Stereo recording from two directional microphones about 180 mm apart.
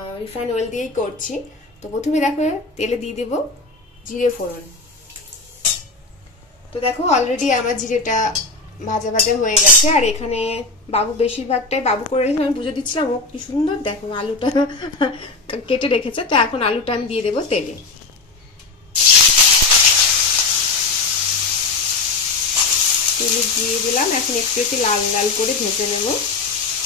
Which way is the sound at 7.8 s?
45° left (ahead or behind).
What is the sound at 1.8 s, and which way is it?
Cutlery, 40° left (ahead or behind).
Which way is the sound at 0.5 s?
40° left (ahead or behind).